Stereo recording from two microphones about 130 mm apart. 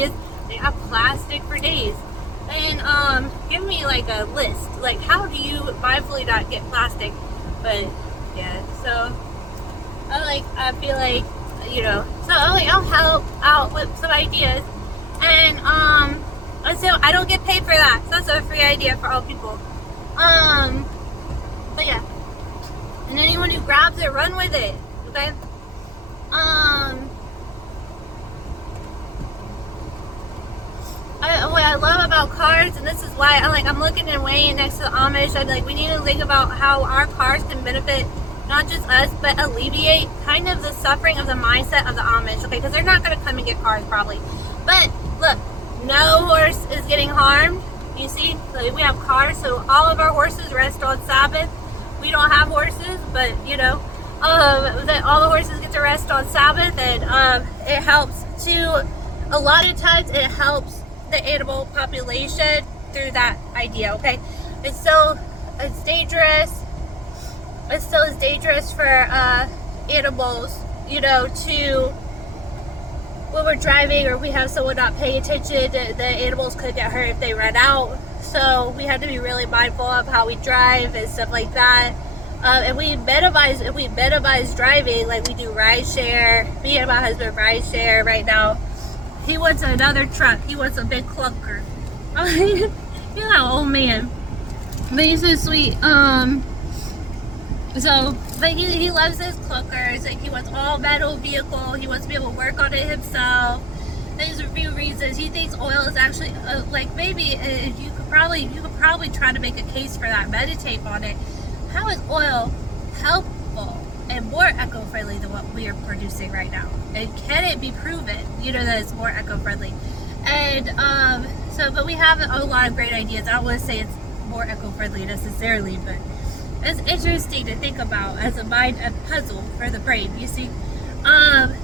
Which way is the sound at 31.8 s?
20° right (ahead or behind).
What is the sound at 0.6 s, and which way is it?
Speech, 15° right (ahead or behind).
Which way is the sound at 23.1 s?
20° right (ahead or behind).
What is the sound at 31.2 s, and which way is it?
Vehicle, 15° right (ahead or behind).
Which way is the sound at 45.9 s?
15° right (ahead or behind).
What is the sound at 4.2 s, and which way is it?
Speech, 15° right (ahead or behind).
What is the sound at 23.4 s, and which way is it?
Speech, 20° right (ahead or behind).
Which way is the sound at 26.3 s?
20° right (ahead or behind).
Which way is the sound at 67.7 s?
20° right (ahead or behind).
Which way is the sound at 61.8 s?
15° right (ahead or behind).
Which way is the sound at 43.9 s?
15° right (ahead or behind).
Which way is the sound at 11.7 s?
15° right (ahead or behind).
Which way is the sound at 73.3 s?
20° right (ahead or behind).